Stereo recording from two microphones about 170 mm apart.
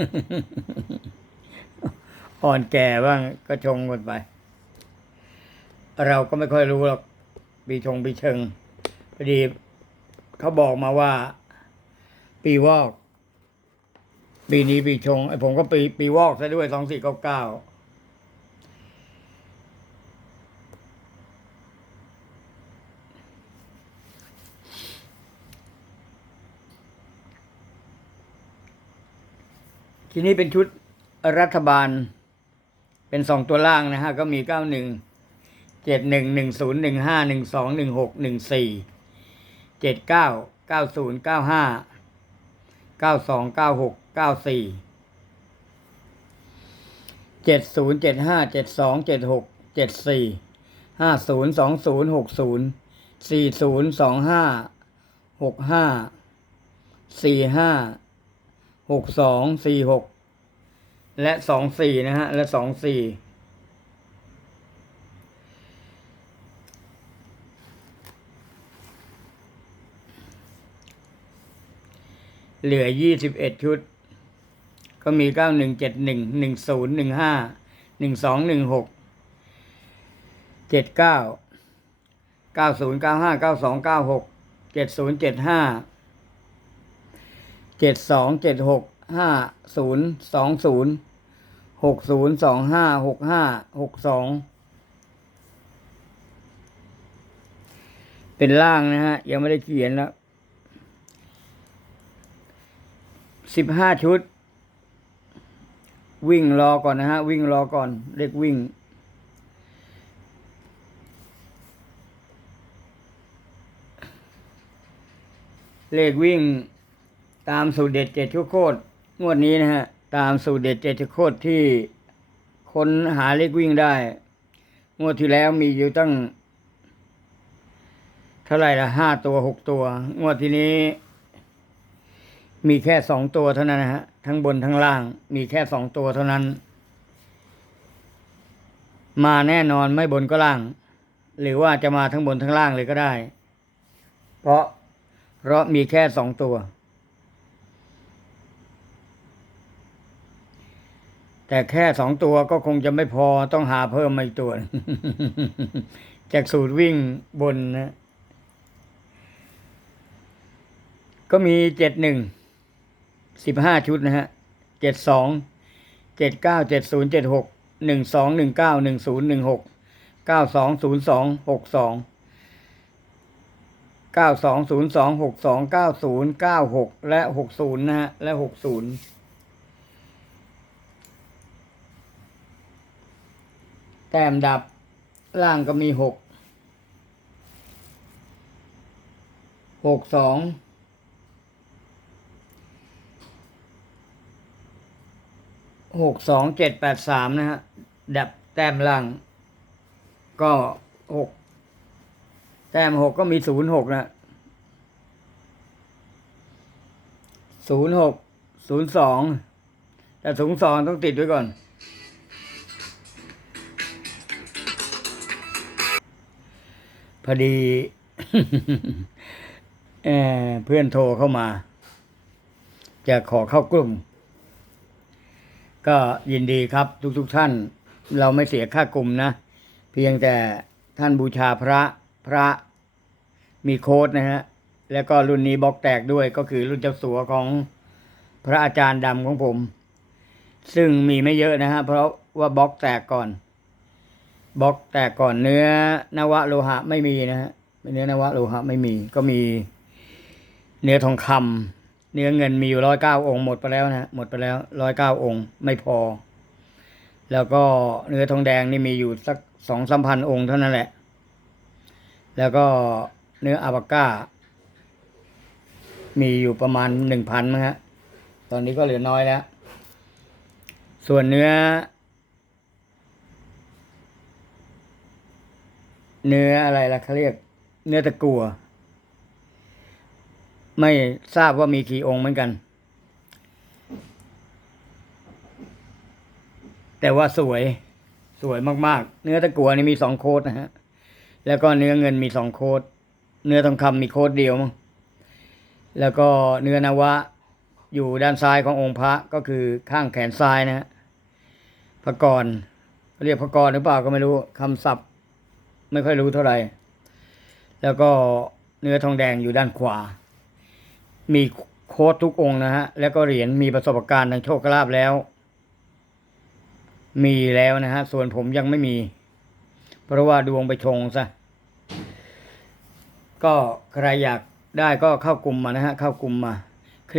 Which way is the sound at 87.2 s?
15° left (ahead or behind).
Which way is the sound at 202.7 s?
20° left (ahead or behind).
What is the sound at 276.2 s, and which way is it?
Speech, 10° left (ahead or behind).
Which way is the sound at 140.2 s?
Centre (ahead or behind).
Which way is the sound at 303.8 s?
10° left (ahead or behind).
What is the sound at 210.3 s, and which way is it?
Speech, 10° left (ahead or behind).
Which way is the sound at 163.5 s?
5° left (ahead or behind).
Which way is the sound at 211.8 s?
60° right (ahead or behind).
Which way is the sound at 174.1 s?
Centre (ahead or behind).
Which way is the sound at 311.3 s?
5° left (ahead or behind).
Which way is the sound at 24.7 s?
Centre (ahead or behind).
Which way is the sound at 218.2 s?
Centre (ahead or behind).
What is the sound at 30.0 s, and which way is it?
Speech, 10° left (ahead or behind).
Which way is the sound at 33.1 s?
5° left (ahead or behind).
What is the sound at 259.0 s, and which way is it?
Speech, 15° left (ahead or behind).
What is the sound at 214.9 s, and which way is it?
Music, 35° left (ahead or behind).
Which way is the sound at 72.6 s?
Centre (ahead or behind).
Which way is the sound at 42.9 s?
Centre (ahead or behind).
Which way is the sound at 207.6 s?
35° left (ahead or behind).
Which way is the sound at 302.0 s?
Centre (ahead or behind).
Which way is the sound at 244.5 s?
5° left (ahead or behind).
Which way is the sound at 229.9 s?
25° left (ahead or behind).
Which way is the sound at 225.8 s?
5° right (ahead or behind).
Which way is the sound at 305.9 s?
Centre (ahead or behind).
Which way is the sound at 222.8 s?
Centre (ahead or behind).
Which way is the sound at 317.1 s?
5° left (ahead or behind).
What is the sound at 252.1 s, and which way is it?
Speech, centre (ahead or behind).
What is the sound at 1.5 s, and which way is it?
Speech, 20° right (ahead or behind).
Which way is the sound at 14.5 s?
45° left (ahead or behind).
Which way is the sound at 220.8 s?
Centre (ahead or behind).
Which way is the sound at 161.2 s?
5° left (ahead or behind).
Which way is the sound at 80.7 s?
15° left (ahead or behind).